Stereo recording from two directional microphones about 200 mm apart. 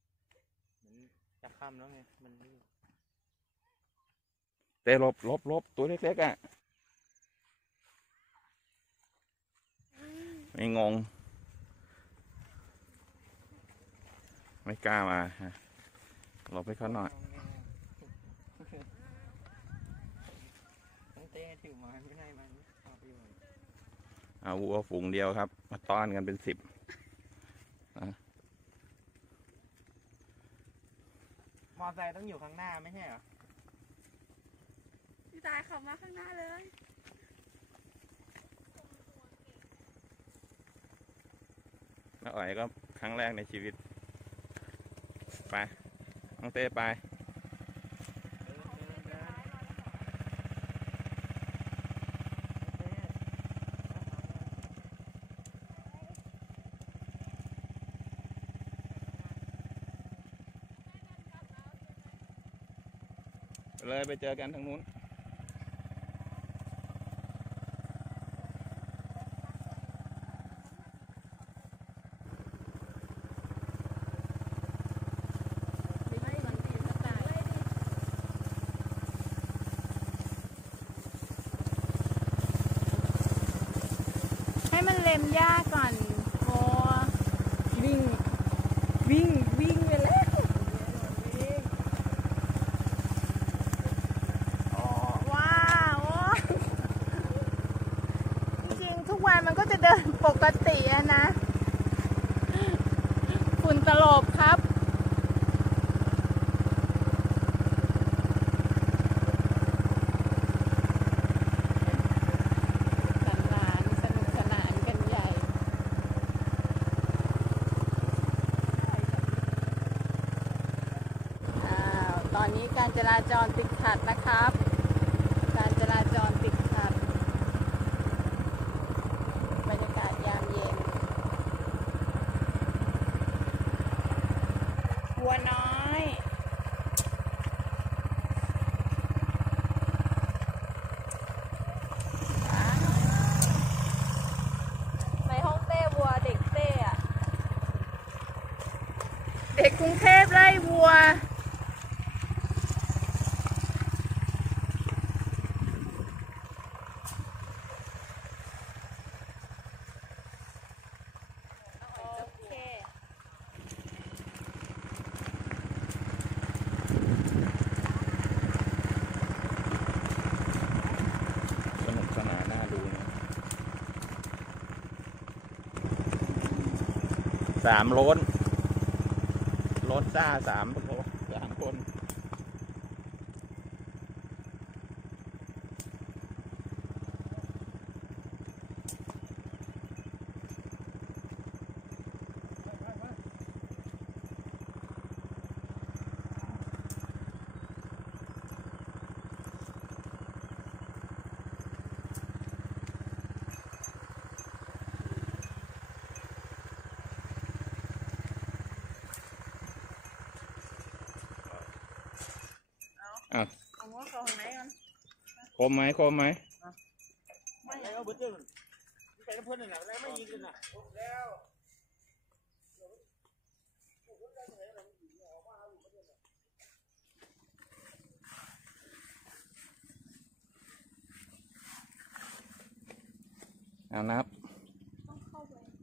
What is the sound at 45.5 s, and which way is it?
Speech, 5° right (ahead or behind).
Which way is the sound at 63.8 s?
5° left (ahead or behind).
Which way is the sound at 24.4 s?
Centre (ahead or behind).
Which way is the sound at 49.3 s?
5° left (ahead or behind).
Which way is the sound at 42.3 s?
5° right (ahead or behind).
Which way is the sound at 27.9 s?
Centre (ahead or behind).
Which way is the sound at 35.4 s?
55° right (ahead or behind).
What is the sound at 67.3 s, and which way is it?
Vehicle, 20° right (ahead or behind).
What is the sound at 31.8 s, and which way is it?
Speech, 20° right (ahead or behind).